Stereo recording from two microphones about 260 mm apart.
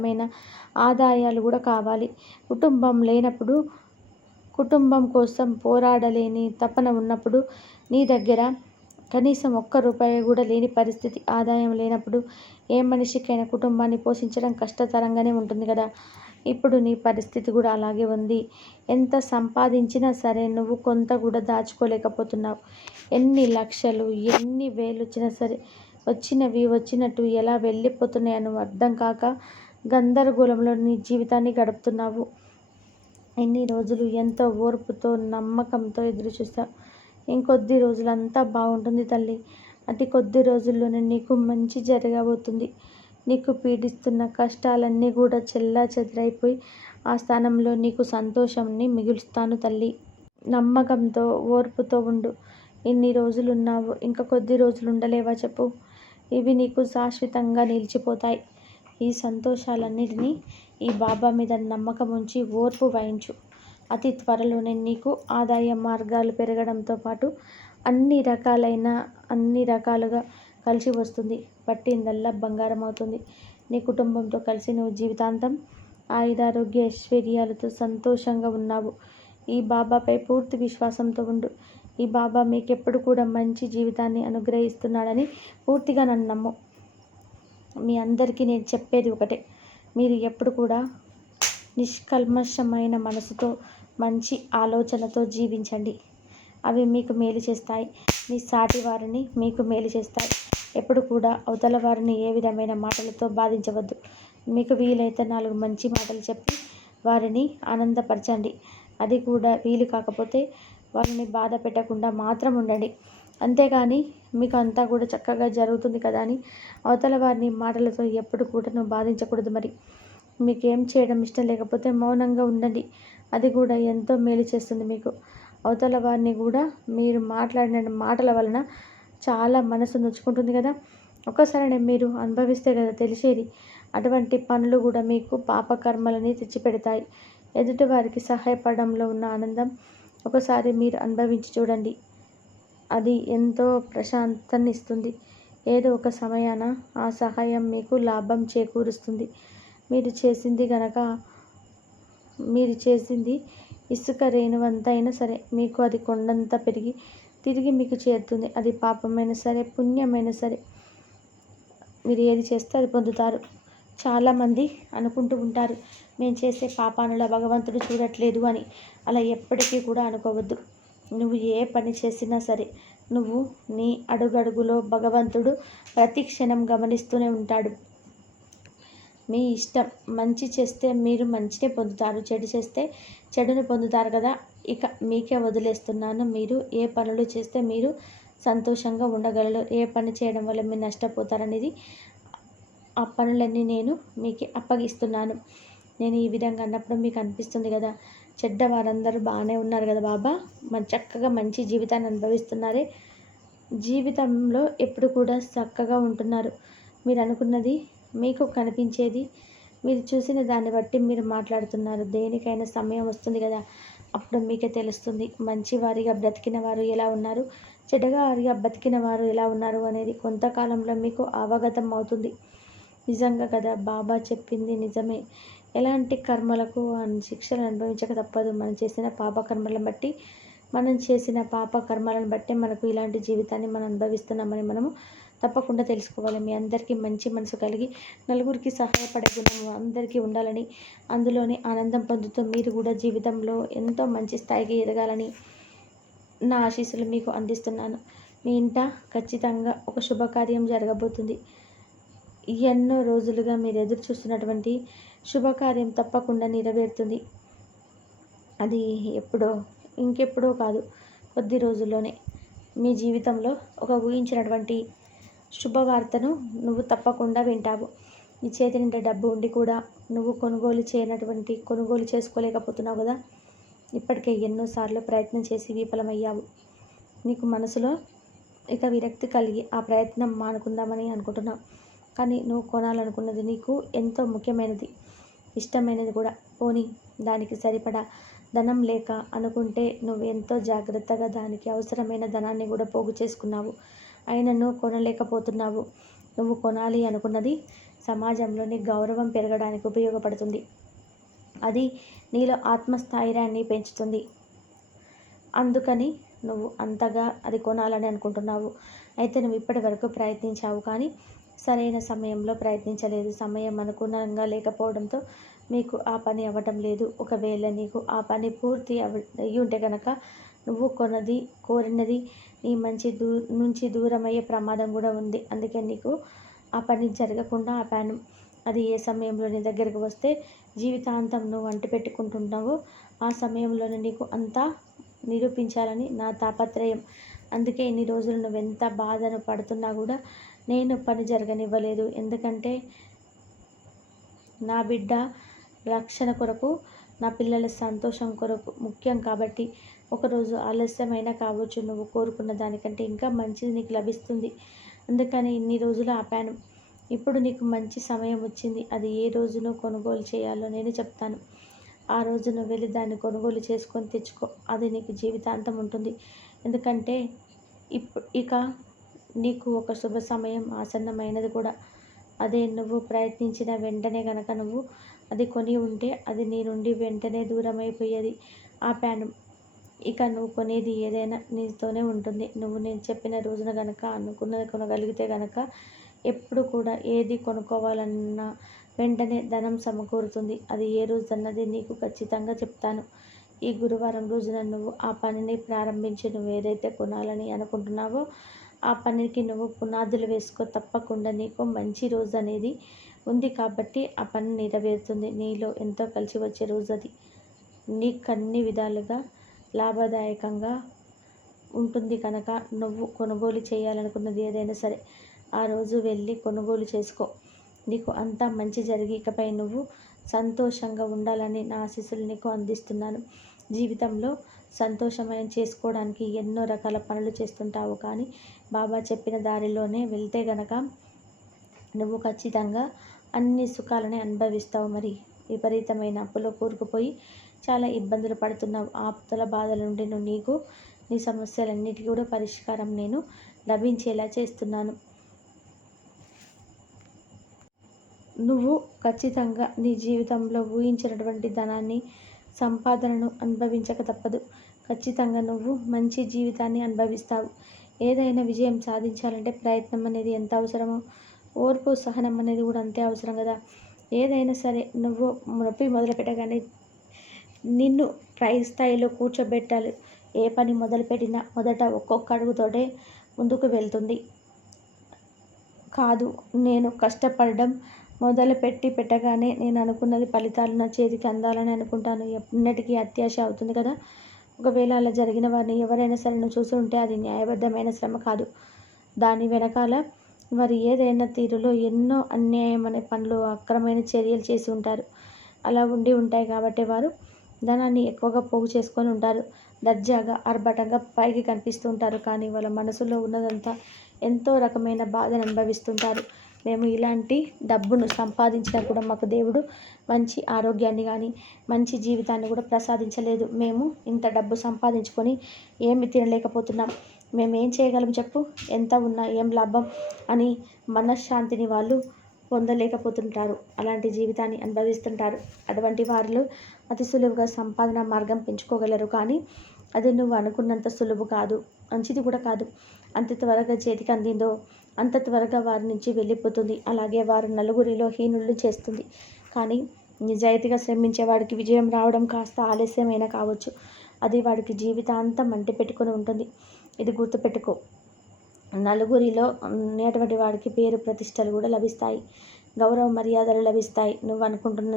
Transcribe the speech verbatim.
ఆదాయాలు కూడా కావాలి. కుటుంబం లేనప్పుడు, కుటుంబం కోసం పోరాడలేని తపన ఉన్నప్పుడు, నీ దగ్గర కనీసం ఒక్క రూపాయి కూడా లేని పరిస్థితి, ఆదాయం లేనప్పుడు ఏ మనిషికైనా కుటుంబాన్ని పోషించడం కష్టతరంగానే ఉంటుంది కదా. ఇప్పుడు నీ పరిస్థితి కూడా అలాగే ఉంది. ఎంత సంపాదించినా సరే నువ్వు కొంత కూడా దాచుకోలేకపోతున్నావు. ఎన్ని లక్షలు ఎన్ని వేలు వచ్చినా సరే వచ్చినవి వచ్చినట్టు ఎలా వెళ్ళిపోతున్నాయో నువ్వు అర్థం కాక గందరగోళంలో నీ జీవితాన్ని గడుపుతున్నావు. ఎన్ని రోజులు ఎంతో ఓర్పుతో నమ్మకంతో ఎదురు చూస్తావు. ఇంకొద్ది రోజులంతా బాగుంటుంది తల్లి. అతి కొద్ది రోజుల్లోనే నీకు మంచి జరగబోతుంది. నీకు పీడిస్తున్న కష్టాలన్నీ కూడా చెల్లా చెదరైపోయి ఆ స్థానంలో నీకు సంతోషాన్ని మిగులుస్తాను తల్లి. నమ్మకంతో ఓర్పుతో ఉండు. ఇన్ని రోజులు ఉన్నావు, ఇంకా కొద్ది రోజులు ఉండలేవా చెప్పు? ఇవి నీకు శాశ్వతంగా నిలిచిపోతాయి. ఈ సంతోషాలన్నిటినీ ఈ బాబా మీద నమ్మకం ఉంచి ఓర్పు వహించు. అతి త్వరలోనే నీకు ఆదాయ మార్గాలు పెరగడంతో పాటు అన్ని రకాలైన అన్ని రకాలుగా కలిసి వస్తుంది. పట్టిందల్లా బంగారం అవుతుంది. నీ కుటుంబంతో కలిసి నువ్వు జీవితాంతం ఆయురారోగ్య ఐశ్వర్యాలతో సంతోషంగా ఉన్నావు. ఈ బాబాపై పూర్తి విశ్వాసంతో ఉండు. ఈ బాబా మీకెప్పుడు కూడా మంచి జీవితాన్ని అనుగ్రహిస్తున్నాడని పూర్తిగా నన్ను నమ్ము. మీ అందరికీ నేను చెప్పేది ఒకటే, మీరు ఎప్పుడు కూడా నిష్కల్మషమైన మనసుతో మంచి ఆలోచనతో జీవించండి. అవి మీకు మేలు చేస్తాయి. మీ సాటి వారిని మీకు మేలు చేస్తాయి. ఎప్పుడు కూడా అవతల వారిని ఏ విధమైన మాటలతో బాధించవద్దు. మీకు వీలైతే నాలుగు మంచి మాటలు చెప్పి వారిని ఆనందపరచండి. అది కూడా వీలు కాకపోతే వారిని బాధ పెట్టకుండా మాత్రం ఉండండి. అంతేగాని మీకు అంతా కూడా చక్కగా జరుగుతుంది కదా అని అవతల వారిని మాటలతో ఎప్పుడు కూడా నువ్వు బాధించకూడదు. మరి మీకేం చేయడం ఇష్టం లేకపోతే మౌనంగా ఉండండి. అది కూడా ఎంతో మేలు చేస్తుంది మీకు. అవతల వారిని కూడా మీరు మాట్లాడిన మాటల వలన చాలా మనసు నొచ్చుకుంటుంది కదా. ఒక్కసారి మీరు అనుభవిస్తే కదా తెలిసేది. అటువంటి పనులు కూడా మీకు పాపకర్మలని తెచ్చిపెడతాయి. ఎదుటి వారికి సహాయపడడంలో ఉన్న ఆనందం ఒకసారి మీరు అనుభవించి చూడండి. అది ఎంతో ప్రశాంతాన్ని ఇస్తుంది. ఏదో ఒక సమయాన ఆ సహాయం మీకు లాభం చేకూరుస్తుంది. మీరు చేసింది గనక మీరు చేసింది ఇసుక రేణువంతైనా సరే మీకు అది కొండంతా పెరిగి తిరిగి మీకు చేరుతుంది. అది పాపమైనా సరే పుణ్యమైనా సరే మీరు ఏది చేస్తే అది పొందుతారు. చాలామంది అనుకుంటూ ఉంటారు, మేము చేసే పాపానుల భగవంతుడు చూడట్లేదు అని. అలా ఎప్పటికీ కూడా అనుకోవద్దు. నువ్వు ఏ పని చేసినా సరే నువ్వు నీ అడుగడుగులో భగవంతుడు ప్రతి క్షణం గమనిస్తూనే ఉంటాడు. మీ ఇష్టం. మంచి చేస్తే మీరు మంచిని పొందుతారు, చెడు చేస్తే చెడుని పొందుతారు కదా. ఇక మీకే వదిలేస్తున్నాను. మీరు ఏ పనులు చేస్తే మీరు సంతోషంగా ఉండగలరు, ఏ పని చేయడం వల్ల మీరు నష్టపోతారనేది ఆ పనులన్నీ నేను మీకు అప్పగిస్తున్నాను. నేను ఈ విధంగా అన్నప్పుడు మీకు అనిపిస్తుంది కదా, చెడ్డ వారందరూ బాగానే ఉన్నారు కదా బాబా, మన చక్కగా మంచి జీవితాన్ని అనుభవిస్తున్నారే, జీవితంలో ఎప్పుడు కూడా చక్కగా ఉంటున్నారు. మీరు అనుకున్నది మీకు కనిపించేది, మీరు చూసిన దాన్ని బట్టి మీరు మాట్లాడుతున్నారు. దేనికైనా సమయం వస్తుంది కదా, అప్పుడు మీకే తెలుస్తుంది మంచి వారిగా బ్రతికిన వారు ఎలా ఉన్నారు, చెడ్డగా వారిగా బ్రతికిన వారు ఎలా ఉన్నారు అనేది కొంతకాలంలో మీకు అవగతం అవుతుంది. నిజంగా కదా, బాబా చెప్పింది నిజమే. ఎలాంటి కర్మలకు శిక్షలు అనుభవించక తప్పదు. మనం చేసిన పాపకర్మలను బట్టి మనం చేసిన పాపకర్మలను బట్టి మనకు ఇలాంటి జీవితాన్ని మనం అనుభవిస్తున్నామని మనము తప్పకుండా తెలుసుకోవాలి. మీ అందరికీ మంచి మనసు కలిగి నలుగురికి సహాయపడే గుణం అందరికీ ఉండాలని, అందులోనే ఆనందం పొందుతూ మీరు కూడా జీవితంలో ఎంతో మంచి స్థాయికి ఎదగాలని నా ఆశీస్సులు మీకు అందిస్తున్నాను. మీ ఇంట ఖచ్చితంగా ఒక శుభకార్యం జరగబోతుంది. ఎన్నో రోజులుగా మీరు ఎదురు చూస్తున్నటువంటి శుభకార్యం తప్పకుండా నెరవేరుతుంది. అది ఎప్పుడో ఇంకెప్పుడో కాదు, కొద్ది రోజుల్లోనే మీ జీవితంలో ఒక ఊహించినటువంటి శుభవార్తను నువ్వు తప్పకుండా వింటావు. నీ చేతి నిండా డబ్బు ఉండి కూడా నువ్వు కొనుగోలు చేయనటువంటి కొనుగోలు చేసుకోలేకపోతున్నావు కదా. ఇప్పటికే ఎన్నోసార్లు ప్రయత్నం చేసి విఫలమయ్యావు. నీకు మనసులో ఇక విరక్తి కలిగి ఆ ప్రయత్నం మానుకుందామని అనుకుంటున్నావు. కానీ నువ్వు కొనాలనుకున్నది నీకు ఎంతో ముఖ్యమైనది. ఇష్టమైనది కూడా. పోనీ దానికి సరిపడా ధనం లేక అనుకుంటే నువ్వు ఎంతో జాగ్రత్తగా దానికి అవసరమైన ధనాన్ని కూడా పోగు చేసుకున్నావు. అయినను కొనలేకపోతున్నావు. నువ్వు కొనాలి అనుకున్నది సమాజంలోని గౌరవం పెరగడానికి ఉపయోగపడుతుంది. అది నీలో ఆత్మస్థైర్యాన్ని పెంచుతుంది. అందుకని నువ్వు అంతగా అది కొనాలని అనుకుంటున్నావు. అయితే నువ్వు ఇప్పటి వరకు ప్రయత్నించావు, కానీ సరైన సమయంలో ప్రయత్నించలేదు. సమయం అనుకూలంగా లేకపోవడంతో మీకు ఆ పని అవ్వటం లేదు. ఒకవేళ నీకు ఆ పని పూర్తి అవ అయ్యి ఉంటే కనుక నువ్వు కొన్నది కోరినది నీ మంచి దూ నుంచి దూరమయ్యే ప్రమాదం కూడా ఉంది. అందుకే నీకు ఆ పని జరగకుండా ఆపాను. అది ఏ సమయంలో నీ దగ్గరకు వస్తే జీవితాంతం నువ్వు అంటి పెట్టుకుంటున్నావో ఆ సమయంలోనే నీకు అంతా నిరూపించాలని నా తాపత్రయం. అందుకే ఇన్ని రోజులు నువ్వెంత బాధను పడుతున్నా కూడా నేను పని జరగనివ్వలేదు. ఎందుకంటే నా బిడ్డ రక్షణ కొరకు, నా పిల్లల సంతోషం కొరకు ముఖ్యం. కాబట్టి ఒకరోజు ఆలస్యమైనా కావచ్చు, నువ్వు కోరుకున్న దానికంటే ఇంకా మంచిది నీకు లభిస్తుంది. అందుకని ఇన్ని రోజులు ఆపాను. ఇప్పుడు నీకు మంచి సమయం వచ్చింది. అది ఏ రోజును కొనుగోలు చేయాలో నేను చెప్తాను. ఆ రోజు నువ్వు వెళ్ళి దాన్ని కొనుగోలు చేసుకొని తెచ్చుకో. అది నీకు జీవితాంతం ఉంటుంది. ఎందుకంటే ఇప్పుడు ఇక నీకు ఒక శుభ సమయం ఆసన్నమైనది కూడా. అదే నువ్వు ప్రయత్నించిన వెంటనే కనుక నువ్వు అది కొని ఉంటే అది నీ నుండి వెంటనే దూరం అయిపోయేది. ఆపాను. ఇక నువ్వు కొనేది ఏదైనా నీతోనే ఉంటుంది. నువ్వు నేను చెప్పిన రోజున కనుక అనుకున్నది కొనగలిగితే కనుక ఎప్పుడు కూడా ఏది కొనుక్కోవాలన్నా వెంటనే ధనం సమకూరుతుంది. అది ఏ రోజు అన్నది నీకు ఖచ్చితంగా చెప్తాను. ఈ గురువారం రోజున నువ్వు ఆ పనిని ప్రారంభించి నువ్వు ఏదైతే కొనాలని అనుకుంటున్నావో ఆ పనికి నువ్వు పునాదులు వేసుకో. తప్పకుండా నీకు మంచి రోజు అనేది ఉంది కాబట్టి ఆ పని నెరవేరుతుంది. నీలో ఎంతో కలిసి వచ్చే రోజు అది. నీకు అన్ని విధాలుగా లాభదాయకంగా ఉంటుంది కనుక నువ్వు కొనుగోలు చేయాలనుకున్నది ఏదైనా సరే ఆ రోజు వెళ్ళి కొనుగోలు చేసుకో. నీకు అంతా మంచి జరిగి ఇకపై నువ్వు సంతోషంగా ఉండాలని నా ఆశీస్సులు నీకు అందిస్తున్నాను. జీవితంలో సంతోషమయం చేసుకోవడానికి ఎన్నో రకాల పనులు చేస్తుంటావు, కానీ బాబా చెప్పిన దారిలోనే వెళ్తే గనక నువ్వు ఖచ్చితంగా అన్ని సుఖాలని అనుభవిస్తావు. మరి విపరీతమైన అప్పులో కూరుకుపోయి చాలా ఇబ్బందులు పడుతున్నావు. ఆప్తుల బాధల నుండి నువ్వు నీకు నీ సమస్యలన్నిటికీ కూడా పరిష్కారం నేను లభించేలా చేస్తున్నాను. నువ్వు ఖచ్చితంగా నీ జీవితంలో ఊహించినటువంటి ధనాన్ని సంపాదనను అనుభవించక తప్పదు. ఖచ్చితంగా నువ్వు మంచి జీవితాన్ని అనుభవిస్తావు. ఏదైనా విజయం సాధించాలంటే ప్రయత్నం అనేది ఎంత అవసరమో ఓర్పు సహనం అనేది కూడా అంతే అవసరం కదా. ఏదైనా సరే నువ్వు నొప్పి మొదలు పెట్టగానే నిన్ను పై స్థాయిలో కూర్చోబెట్టాలి. ఏ పని మొదలుపెట్టినా మొదట ఒక్కొక్క అడుగుతోటే ముందుకు వెళ్తుంది కాదు. నేను కష్టపడడం మొదలుపెట్టి పెట్టగానే నేను అనుకున్నది ఫలితాలు నా చేతికి అందాలని అనుకుంటాను. ఎన్నటికీ అత్యాశ అవుతుంది కదా. ఒకవేళ అలా జరిగిన వారిని ఎవరైనా సరే నువ్వు చూసి ఉంటే అది న్యాయబద్ధమైన శ్రమ కాదు. దాని వెనకాల వారు ఏదైనా తీరులో ఎన్నో అన్యాయం అనే పనులు అక్రమైన చర్యలు చేసి ఉంటారు. అలా ఉండి ఉంటాయి కాబట్టి వారు ధనాన్ని ఎక్కువగా పోగు చేసుకొని ఉంటారు. దర్జాగా ఆర్భాటంగా పైకి కనిపిస్తూ ఉంటారు, కానీ వాళ్ళ మనసులో ఉన్నదంతా ఎంతో రకమైన బాధను అనుభవిస్తుంటారు. మేము ఇలాంటి డబ్బును సంపాదించినా కూడా మాకు దేవుడు మంచి ఆరోగ్యాన్ని కానీ మంచి జీవితాన్ని కూడా ప్రసాదించలేదు. మేము ఇంత డబ్బు సంపాదించుకొని ఏమి తినలేకపోతున్నాం. మేము ఏం చేయగలం చెప్పు? ఎంత ఉన్నా ఏం లాభం అని మనశ్శాంతిని వాళ్ళు పొందలేకపోతుంటారు. అలాంటి జీవితాన్ని అనుభవిస్తుంటారు. అటువంటి వారిలో అతి సులువుగా సంపాదన మార్గం పెంచుకోగలరు, కానీ అది నువ్వు అనుకున్నంత సులువు కాదు, మంచిది కూడా కాదు. అంత త్వరగా చేతికి అందిందో అంత త్వరగా వారి నుంచి వెళ్ళిపోతుంది. అలాగే వారు నలుగురిలో హీనులు చేస్తుంది. కానీ నిజాయితీగా శ్రమించే వాడికి విజయం రావడం కాస్త ఆలస్యమైనా కావచ్చు. అది వాడికి జీవితాంతం అంటి పెట్టుకొని ఉంటుంది. ఇది గుర్తుపెట్టుకో. నలుగురిలో ఉన్నటువంటి వాడికి పేరు ప్రతిష్టలు కూడా లభిస్తాయి, గౌరవ మర్యాదలు లభిస్తాయి. నువ్వు అనుకుంటున్న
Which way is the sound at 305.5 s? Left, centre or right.
Left.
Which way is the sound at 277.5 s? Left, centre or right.
Left.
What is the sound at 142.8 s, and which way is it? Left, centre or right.
A woman's voice, centre.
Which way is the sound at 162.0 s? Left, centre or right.
Left.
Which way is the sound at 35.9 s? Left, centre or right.
Centre.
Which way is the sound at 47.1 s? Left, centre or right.
Left.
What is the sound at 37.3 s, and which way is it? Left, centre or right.
A woman's voice, left.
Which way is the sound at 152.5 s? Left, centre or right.
Left.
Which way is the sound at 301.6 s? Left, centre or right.
Left.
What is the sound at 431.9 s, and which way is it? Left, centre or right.
A woman's voice, left.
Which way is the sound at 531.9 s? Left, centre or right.
Left.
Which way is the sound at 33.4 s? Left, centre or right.
Left.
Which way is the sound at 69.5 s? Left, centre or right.
Centre.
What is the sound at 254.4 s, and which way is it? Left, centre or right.
Speech, left.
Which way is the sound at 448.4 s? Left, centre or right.
Left.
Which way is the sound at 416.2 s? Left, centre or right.
Left.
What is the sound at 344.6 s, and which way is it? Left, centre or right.
A woman's voice, left.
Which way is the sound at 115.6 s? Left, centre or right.
Left.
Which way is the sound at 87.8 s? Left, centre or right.
Left.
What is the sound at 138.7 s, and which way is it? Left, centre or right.
A woman's voice, centre.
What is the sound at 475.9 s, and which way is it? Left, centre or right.
Speech, left.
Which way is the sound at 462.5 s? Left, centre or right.
Left.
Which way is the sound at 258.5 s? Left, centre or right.
Left.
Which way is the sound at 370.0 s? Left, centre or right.
Left.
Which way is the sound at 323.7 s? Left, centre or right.
Left.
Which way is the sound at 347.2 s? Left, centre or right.
Left.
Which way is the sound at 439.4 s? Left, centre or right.
Left.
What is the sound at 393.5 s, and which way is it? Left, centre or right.
A woman's voice, left.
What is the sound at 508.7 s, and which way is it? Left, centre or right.
A woman's voice, left.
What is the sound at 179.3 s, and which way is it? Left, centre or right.
Speech, left.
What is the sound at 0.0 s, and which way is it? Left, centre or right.
A woman's voice, left.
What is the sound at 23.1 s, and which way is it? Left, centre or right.
A woman's voice, centre.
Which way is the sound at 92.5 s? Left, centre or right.
Left.